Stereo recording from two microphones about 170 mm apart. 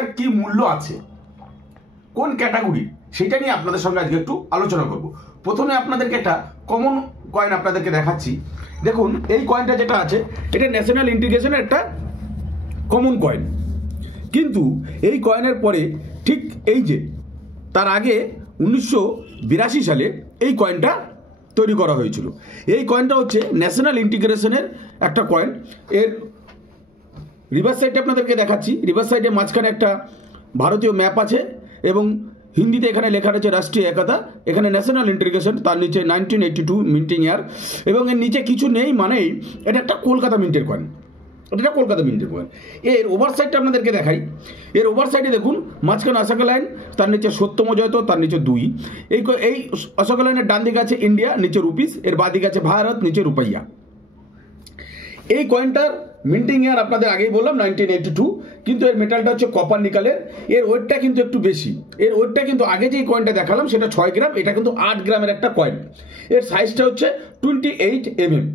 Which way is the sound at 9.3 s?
25° right (ahead or behind).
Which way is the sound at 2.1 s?
15° right (ahead or behind).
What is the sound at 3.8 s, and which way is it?
Speech, 15° right (ahead or behind).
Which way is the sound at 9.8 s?
40° right (ahead or behind).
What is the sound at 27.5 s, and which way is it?
Speech, 50° right (ahead or behind).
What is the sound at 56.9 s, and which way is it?
A man's voice, 55° right (ahead or behind).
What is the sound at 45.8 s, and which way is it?
A man's voice, 45° right (ahead or behind).